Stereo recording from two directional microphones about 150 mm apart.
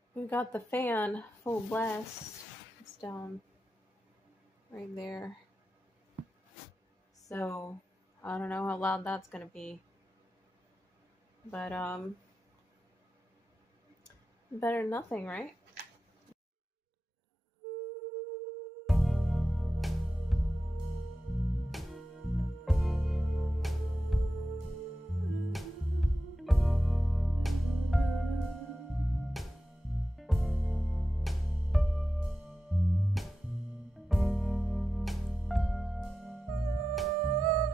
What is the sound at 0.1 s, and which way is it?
Speech, 10° left (ahead or behind).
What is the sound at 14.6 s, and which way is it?
Speech, 15° left (ahead or behind).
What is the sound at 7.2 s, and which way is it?
Speech, 20° left (ahead or behind).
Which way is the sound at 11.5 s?
10° left (ahead or behind).